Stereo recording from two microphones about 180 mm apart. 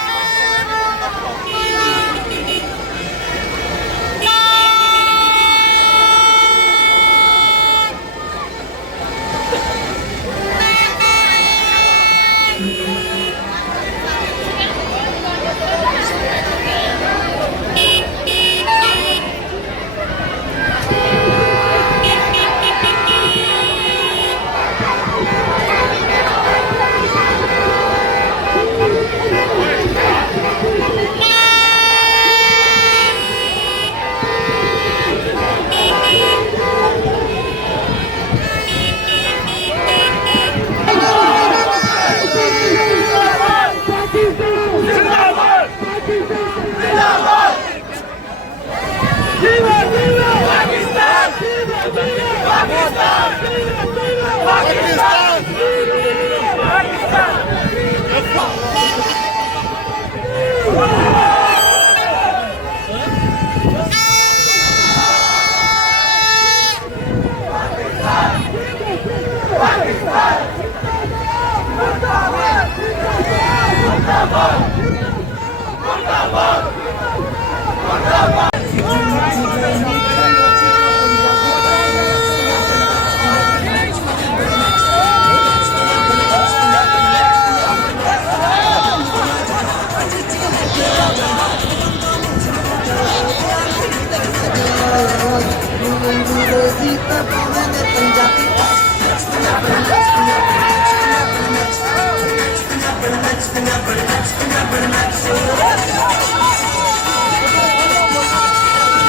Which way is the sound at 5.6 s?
55° right (ahead or behind).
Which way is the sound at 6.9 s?
50° right (ahead or behind).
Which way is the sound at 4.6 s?
35° right (ahead or behind).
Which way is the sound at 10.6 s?
65° right (ahead or behind).